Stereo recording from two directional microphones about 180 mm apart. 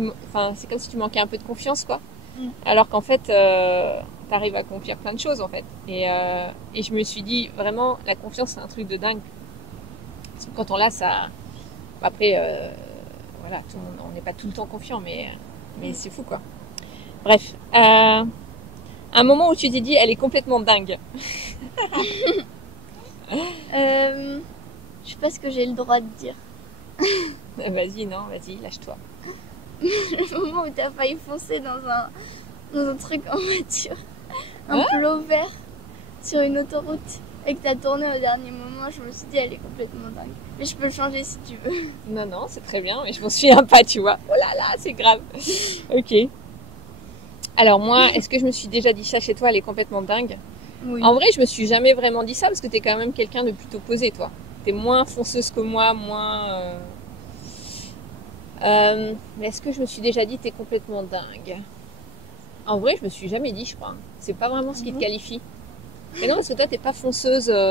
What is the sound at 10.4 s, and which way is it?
Speech, 30° left (ahead or behind).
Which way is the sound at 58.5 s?
35° left (ahead or behind).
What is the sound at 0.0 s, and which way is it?
Speech, 30° left (ahead or behind).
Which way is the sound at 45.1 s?
30° left (ahead or behind).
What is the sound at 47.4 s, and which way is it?
A woman's voice, 30° left (ahead or behind).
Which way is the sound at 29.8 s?
30° left (ahead or behind).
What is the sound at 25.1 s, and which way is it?
Speech, 30° left (ahead or behind).